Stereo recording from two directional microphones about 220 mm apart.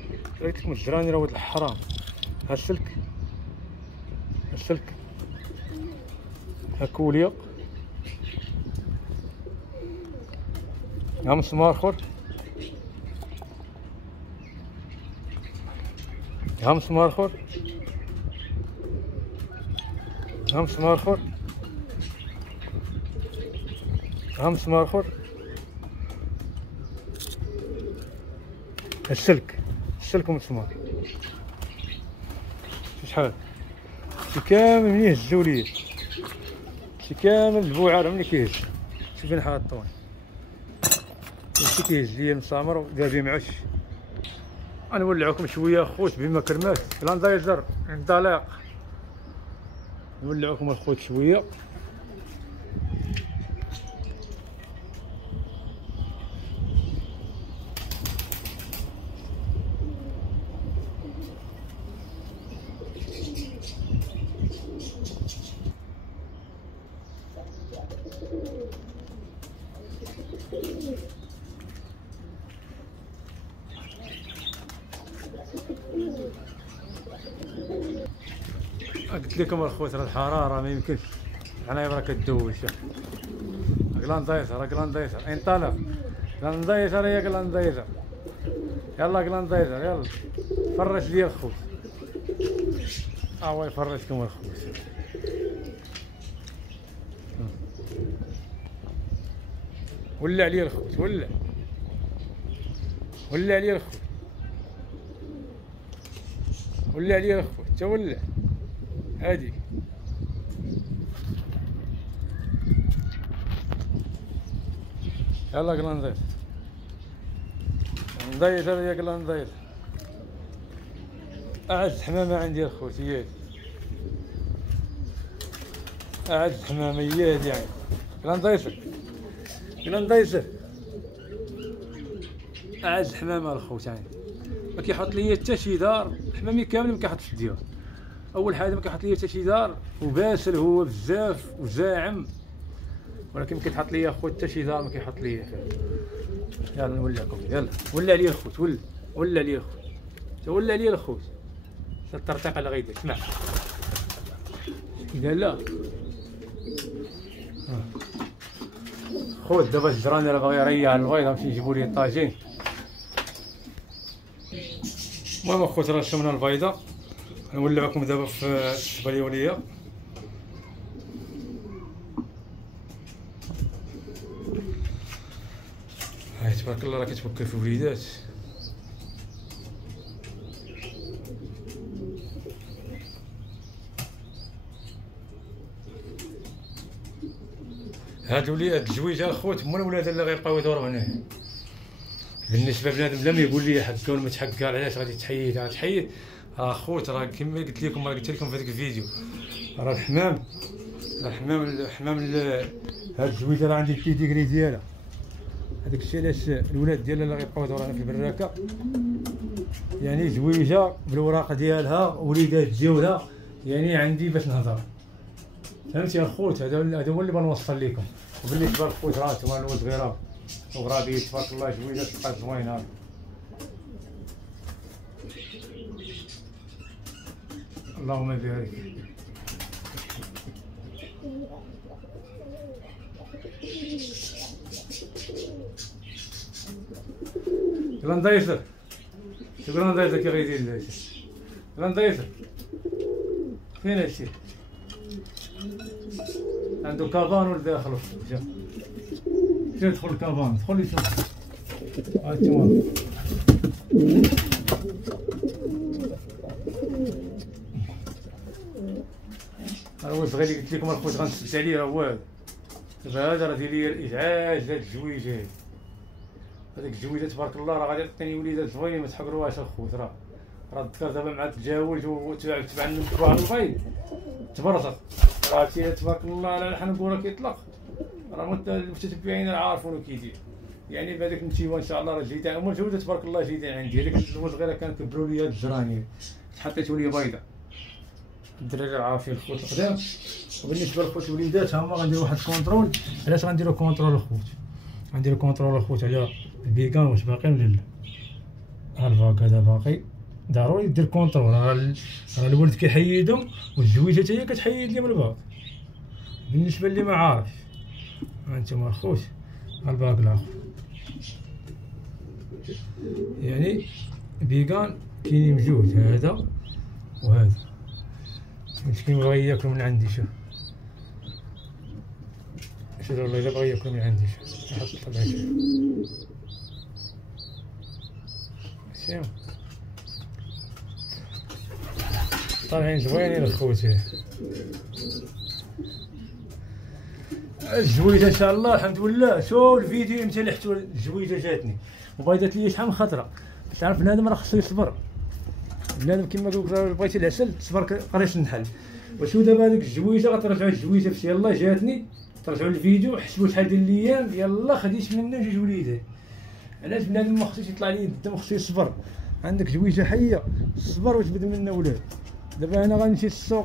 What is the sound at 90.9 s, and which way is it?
Speech, 10° right (ahead or behind).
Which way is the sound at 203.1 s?
15° right (ahead or behind).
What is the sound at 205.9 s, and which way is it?
A man's voice, 20° right (ahead or behind).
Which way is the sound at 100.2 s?
Centre (ahead or behind).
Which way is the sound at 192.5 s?
Centre (ahead or behind).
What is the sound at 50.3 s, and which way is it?
Speech, 25° right (ahead or behind).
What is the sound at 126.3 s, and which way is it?
Speech, 10° right (ahead or behind).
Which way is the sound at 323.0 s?
Centre (ahead or behind).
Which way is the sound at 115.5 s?
Centre (ahead or behind).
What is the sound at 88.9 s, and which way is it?
Speech, 10° right (ahead or behind).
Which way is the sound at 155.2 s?
10° right (ahead or behind).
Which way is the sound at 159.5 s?
15° right (ahead or behind).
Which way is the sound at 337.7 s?
10° right (ahead or behind).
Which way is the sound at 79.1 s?
Centre (ahead or behind).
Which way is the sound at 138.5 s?
10° right (ahead or behind).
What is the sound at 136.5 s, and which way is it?
Speech, 15° right (ahead or behind).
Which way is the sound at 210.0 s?
15° right (ahead or behind).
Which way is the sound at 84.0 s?
10° right (ahead or behind).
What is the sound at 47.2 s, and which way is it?
Speech, 15° right (ahead or behind).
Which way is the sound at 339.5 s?
5° right (ahead or behind).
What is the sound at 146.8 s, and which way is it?
Speech, 5° right (ahead or behind).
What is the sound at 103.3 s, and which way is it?
Speech, 5° right (ahead or behind).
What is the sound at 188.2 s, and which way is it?
Speech, centre (ahead or behind).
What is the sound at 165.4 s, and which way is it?
Speech, centre (ahead or behind).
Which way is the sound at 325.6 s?
20° right (ahead or behind).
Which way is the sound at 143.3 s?
10° right (ahead or behind).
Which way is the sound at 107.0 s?
5° right (ahead or behind).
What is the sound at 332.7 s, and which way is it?
Speech, 5° right (ahead or behind).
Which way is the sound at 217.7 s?
15° right (ahead or behind).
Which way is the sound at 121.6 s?
10° right (ahead or behind).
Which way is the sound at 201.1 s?
Centre (ahead or behind).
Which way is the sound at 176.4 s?
Centre (ahead or behind).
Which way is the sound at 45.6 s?
Centre (ahead or behind).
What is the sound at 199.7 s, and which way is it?
A man's voice, 10° right (ahead or behind).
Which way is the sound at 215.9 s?
15° right (ahead or behind).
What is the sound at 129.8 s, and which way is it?
Speech, 5° right (ahead or behind).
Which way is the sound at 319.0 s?
10° right (ahead or behind).